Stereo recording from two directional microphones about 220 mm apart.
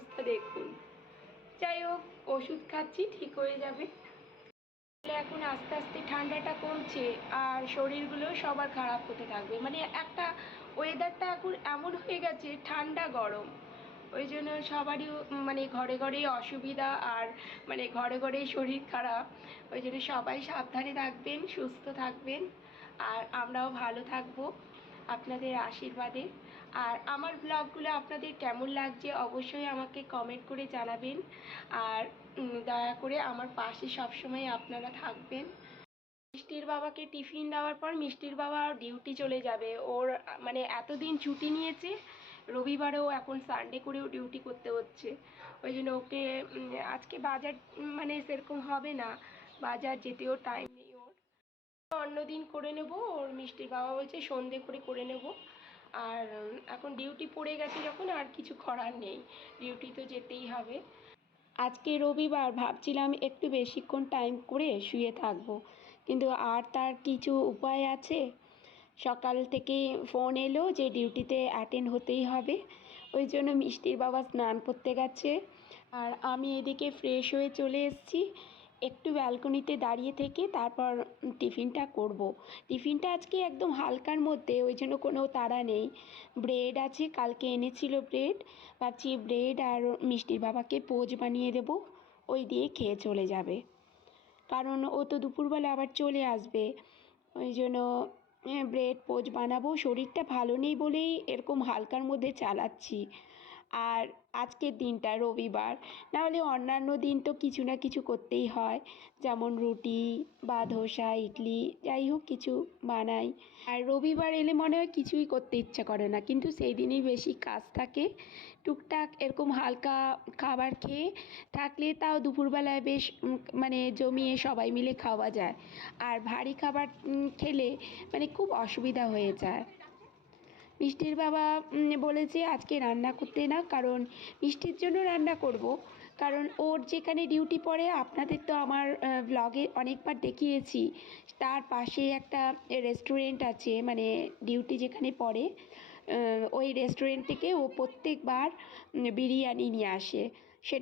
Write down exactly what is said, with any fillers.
দেখুন। যাই হোক, ওষুধ খাচ্ছি, ঠিক হয়ে যাবে। এখন আস্তে আস্তে ঠান্ডাটা কমছে আর শরীরগুলো সবার খারাপ হতে থাকবে। মানে একটা ওয়েদারটা এখন এমন হয়ে গেছে ঠান্ডা গরম, ওই জন্য সবারই মানে ঘরে ঘরেই অসুবিধা আর মানে ঘরে ঘরেই শরীর খারাপ। ওই জন্য সবাই সাবধানে থাকবেন, সুস্থ থাকবেন, আর আমরাও ভালো থাকবো আপনাদের আশীর্বাদে। আর আমার ব্লগগুলো আপনাদের কেমন লাগছে অবশ্যই আমাকে কমেন্ট করে জানাবেন, আর দয়া করে আমার পাশে সবসময় আপনারা থাকবেন। মিষ্টির বাবাকে টিফিন দেওয়ার পর মিষ্টির বাবা ডিউটি চলে যাবে। ওর মানে এতদিন ছুটি নিয়েছে, রবিবারেও এখন সানডে করেও ডিউটি করতে হচ্ছে। ওই জন্য ওকে আজকে বাজার মানে সেরকম হবে না, বাজার যেতেও টাইম নেই ওর, অন্যদিন করে নেব। ওর মিষ্টির বাবা বলছে সন্ধে করে করে নেব। আর এখন ডিউটি পড়ে গেছে যখন, আর কিছু করার নেই, ডিউটি তো যেতেই হবে। আজকে রবিবার, ভাবছিলাম একটু বেশিক্ষণ টাইম করে শুয়ে থাকবো, কিন্তু আর তার কিছু উপায় আছে। সকাল থেকে ফোন এলো যে ডিউটিতে অ্যাটেন্ড হতেই হবে, ওই জন্য মিষ্টির বাবা স্নান করতে গেছে আর আমি এদিকে ফ্রেশ হয়ে চলে এসেছি। একটু ব্যালকনিতে দাঁড়িয়ে থেকে তারপর টিফিনটা করব। টিফিনটা আজকে একদম হালকার মধ্যে, ওই জন্য কোনো তাড়া নেই। ব্রেড আছে, কালকে এনেছিল ব্রেড, ভাবছি ব্রেড আর মিষ্টির বাবাকে পোজ বানিয়ে দেব, ওই দিয়ে খেয়ে চলে যাবে, কারণ ও তো দুপুরবেলা আবার চলে আসবে। ওই জন্য ব্রেড পোজ বানাবো। শরীরটা ভালো নেই বলেই এরকম হালকার মধ্যে চালাচ্ছি। আর আজকের দিনটা রবিবার, নাহলে অন্যান্য দিন তো কিছু না কিছু করতেই হয়, যেমন রুটি বা ধোসা, ইডলি, যাই হোক কিছু বানাই। আর রবিবার এলে মনে হয় কিছুই করতে ইচ্ছা করে না, কিন্তু সেই দিনই বেশি কাজ থাকে। টুকটাক এরকম হালকা খাবার খেয়ে থাকলে তাও দুপুরবেলায় বেশ মানে জমিয়ে সবাই মিলে খাওয়া যায়। আর ভারী খাবার খেলে মানে খুব অসুবিধা হয়ে যায়। মিষ্টির বাবা বলেছে আজকে রান্না করতে না, কারণ মিষ্টির জন্য রান্না করব, কারণ ওর যেখানে ডিউটি পড়ে আপনাদের তো আমার ব্লগে অনেকবার দেখিয়েছি, তার পাশে একটা রেস্টুরেন্ট আছে, মানে ডিউটি যেখানে পড়ে ওই রেস্টুরেন্ট থেকে ও প্রত্যেকবার বিরিয়ানি নিয়ে আসে। সেটা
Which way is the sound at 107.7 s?
30° left (ahead or behind).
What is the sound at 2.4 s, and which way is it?
A woman's voice, 5° left (ahead or behind).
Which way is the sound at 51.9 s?
Centre (ahead or behind).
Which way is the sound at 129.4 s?
40° left (ahead or behind).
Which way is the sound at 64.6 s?
25° left (ahead or behind).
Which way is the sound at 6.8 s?
Centre (ahead or behind).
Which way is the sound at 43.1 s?
5° right (ahead or behind).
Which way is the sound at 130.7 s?
40° left (ahead or behind).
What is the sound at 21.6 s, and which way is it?
A woman's voice, centre (ahead or behind).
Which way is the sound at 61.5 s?
25° left (ahead or behind).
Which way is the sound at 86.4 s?
30° left (ahead or behind).